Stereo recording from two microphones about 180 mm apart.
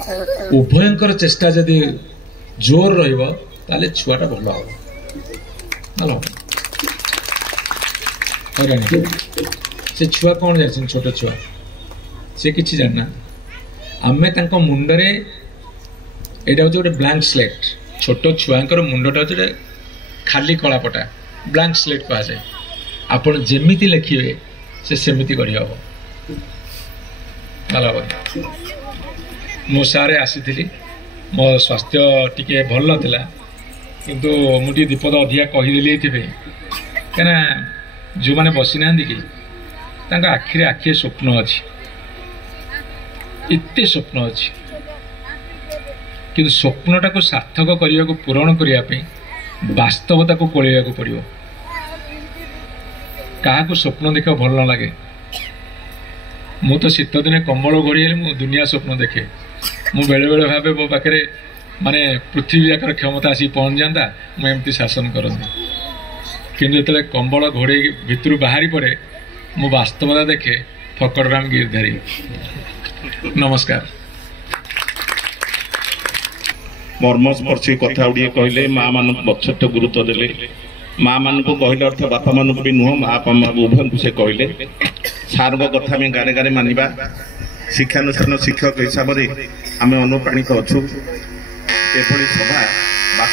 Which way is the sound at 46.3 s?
70° left (ahead or behind).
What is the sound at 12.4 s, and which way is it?
Speech, 60° left (ahead or behind).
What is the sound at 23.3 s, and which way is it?
A man's voice, 60° left (ahead or behind).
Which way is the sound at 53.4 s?
70° left (ahead or behind).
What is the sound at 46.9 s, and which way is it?
A man's voice, 65° left (ahead or behind).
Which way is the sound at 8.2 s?
60° left (ahead or behind).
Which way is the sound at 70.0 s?
70° left (ahead or behind).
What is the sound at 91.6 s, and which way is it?
Electric shaver, 65° left (ahead or behind).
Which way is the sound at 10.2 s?
60° left (ahead or behind).